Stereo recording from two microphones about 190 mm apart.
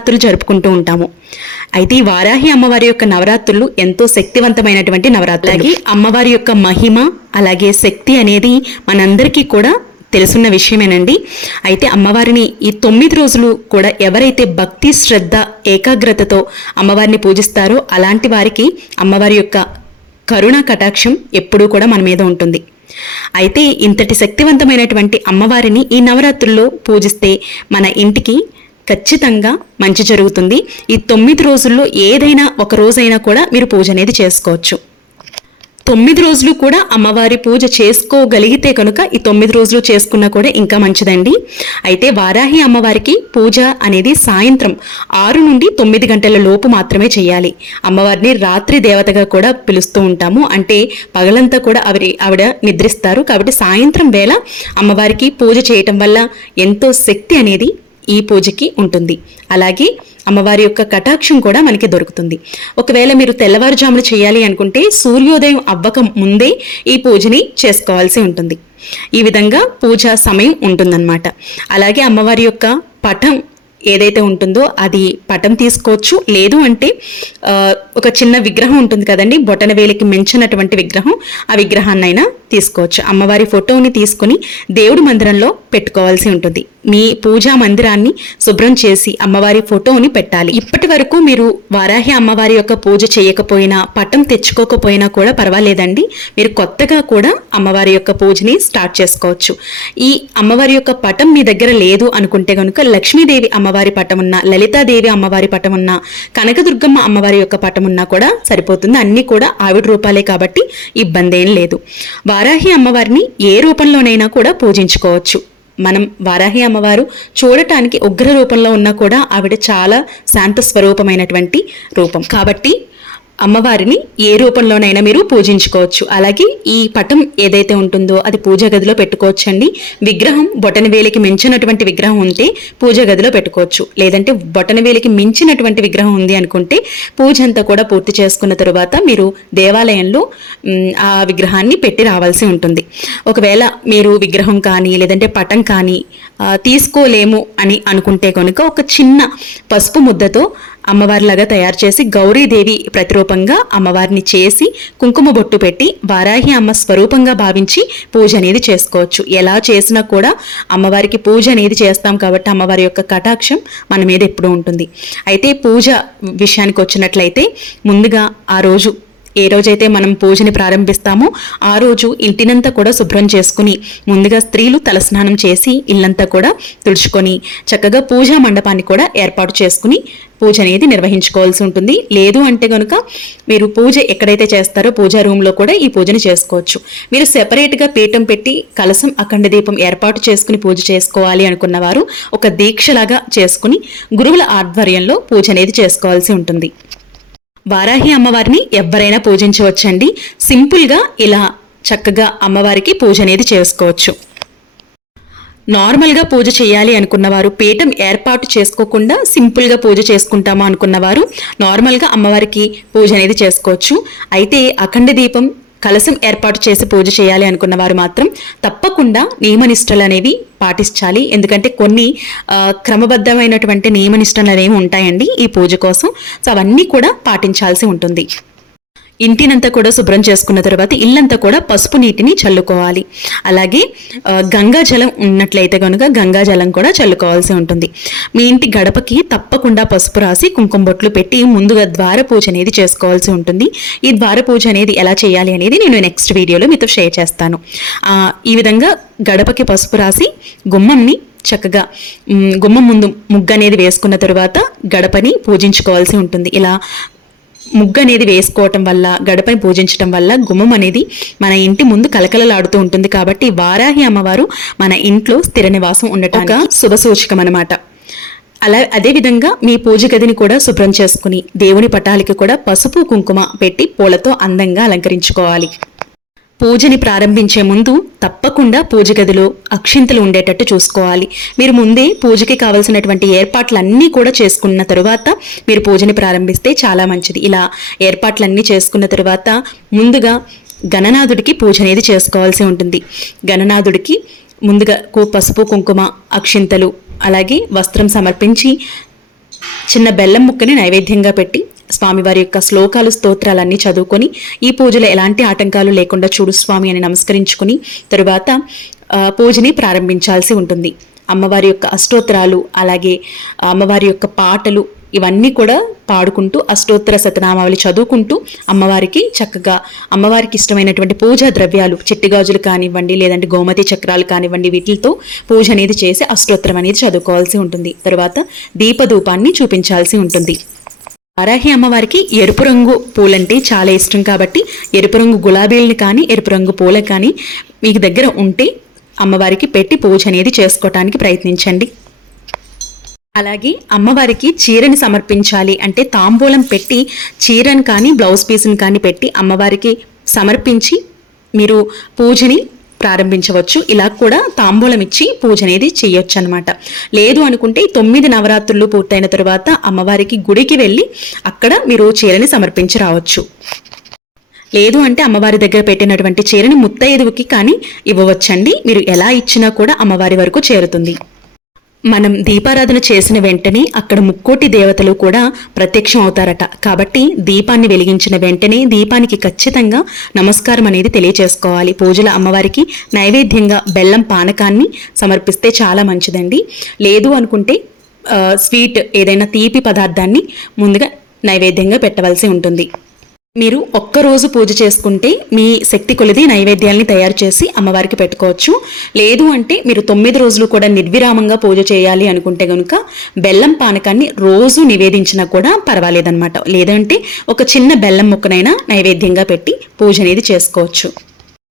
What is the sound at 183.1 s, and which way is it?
A woman's voice, 45° left (ahead or behind).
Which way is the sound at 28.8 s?
55° left (ahead or behind).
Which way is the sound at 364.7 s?
60° left (ahead or behind).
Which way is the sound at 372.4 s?
65° left (ahead or behind).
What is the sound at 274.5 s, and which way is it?
A woman's voice, 45° left (ahead or behind).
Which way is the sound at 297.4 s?
55° left (ahead or behind).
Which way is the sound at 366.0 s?
55° left (ahead or behind).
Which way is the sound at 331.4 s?
50° left (ahead or behind).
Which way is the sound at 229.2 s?
65° left (ahead or behind).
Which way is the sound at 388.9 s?
55° left (ahead or behind).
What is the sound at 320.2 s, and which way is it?
Speech, 45° left (ahead or behind).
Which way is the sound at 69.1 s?
60° left (ahead or behind).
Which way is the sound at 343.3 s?
50° left (ahead or behind).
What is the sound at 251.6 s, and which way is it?
Speech, 55° left (ahead or behind).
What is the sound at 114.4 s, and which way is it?
Speech, 55° left (ahead or behind).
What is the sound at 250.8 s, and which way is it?
A woman's voice, 50° left (ahead or behind).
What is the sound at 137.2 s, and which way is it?
A woman's voice, 50° left (ahead or behind).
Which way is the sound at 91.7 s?
55° left (ahead or behind).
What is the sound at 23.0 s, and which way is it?
Speech, 65° left (ahead or behind).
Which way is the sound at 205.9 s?
60° left (ahead or behind).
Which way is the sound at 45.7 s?
55° left (ahead or behind).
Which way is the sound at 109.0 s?
50° left (ahead or behind).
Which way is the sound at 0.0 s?
60° left (ahead or behind).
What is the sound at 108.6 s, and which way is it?
A woman's voice, 35° left (ahead or behind).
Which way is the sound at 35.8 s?
60° left (ahead or behind).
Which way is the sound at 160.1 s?
50° left (ahead or behind).